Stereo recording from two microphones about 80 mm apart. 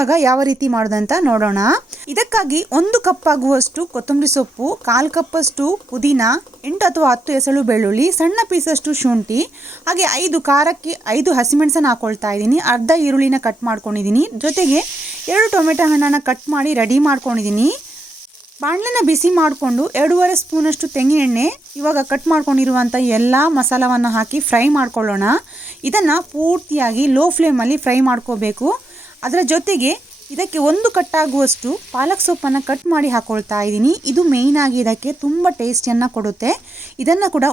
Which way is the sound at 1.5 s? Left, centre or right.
Right.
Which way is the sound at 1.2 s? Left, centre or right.
Right.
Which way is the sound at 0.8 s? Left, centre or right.
Right.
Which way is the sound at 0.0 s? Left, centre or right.
Right.